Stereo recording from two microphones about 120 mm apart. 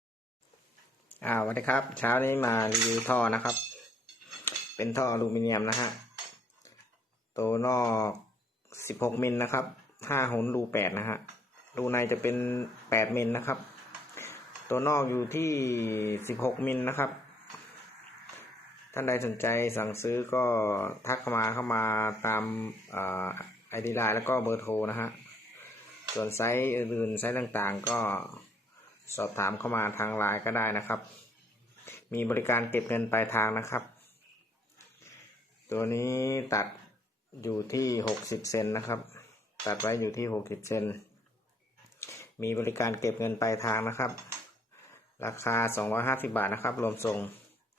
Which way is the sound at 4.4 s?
25° left (ahead or behind).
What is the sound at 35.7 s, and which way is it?
Speech, 25° left (ahead or behind).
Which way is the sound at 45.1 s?
20° left (ahead or behind).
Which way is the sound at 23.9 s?
20° left (ahead or behind).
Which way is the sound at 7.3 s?
25° left (ahead or behind).